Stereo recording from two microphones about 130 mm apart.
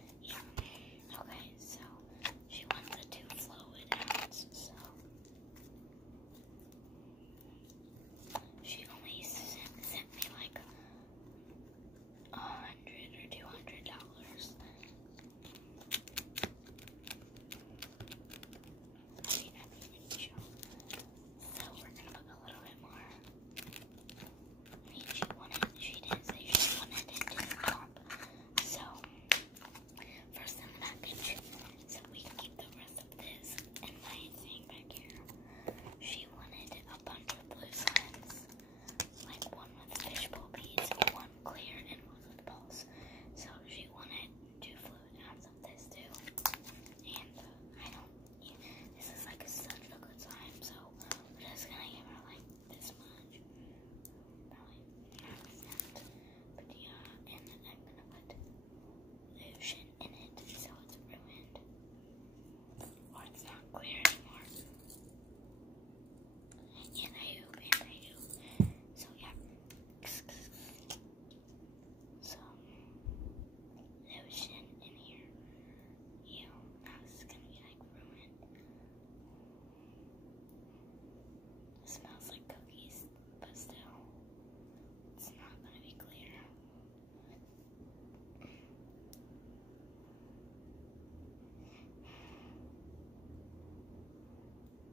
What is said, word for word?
Yeah. Okay, so she wants it to flow it out, so she only sent, sent me like a hundred or two hundred dollars. I mean, I'm even sure. So we're gonna put a little bit more. I mean, she wanted, she did say she wanted it to pump. So first in the package, so we can keep the rest of this in my thing back here. She wanted a bunch of blue slimes, like one with fishbowl beads, one clear, and one with balls. So she wanted two fluid ounces of this too. And I don't, yeah, this is like such a good slime, so we're just gonna give her like this much. Probably not that, but yeah, and I'm gonna put lotion in it so it's ruined, or it's not clear anymore. And I hope, and I do. So yeah. So lotion in here. Ew, now this is gonna be like ruined. It smells like cookies, but still, it's not gonna be clear.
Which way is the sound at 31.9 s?
10° left (ahead or behind).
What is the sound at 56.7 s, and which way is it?
Whispering, 15° left (ahead or behind).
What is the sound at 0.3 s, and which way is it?
Whispering, 10° left (ahead or behind).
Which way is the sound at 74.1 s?
10° left (ahead or behind).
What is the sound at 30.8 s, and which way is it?
Whispering, 25° left (ahead or behind).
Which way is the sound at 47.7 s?
15° left (ahead or behind).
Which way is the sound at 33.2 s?
5° left (ahead or behind).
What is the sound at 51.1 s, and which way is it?
Whispering, 5° left (ahead or behind).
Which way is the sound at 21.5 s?
10° left (ahead or behind).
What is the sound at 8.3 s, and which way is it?
Chopping, 10° left (ahead or behind).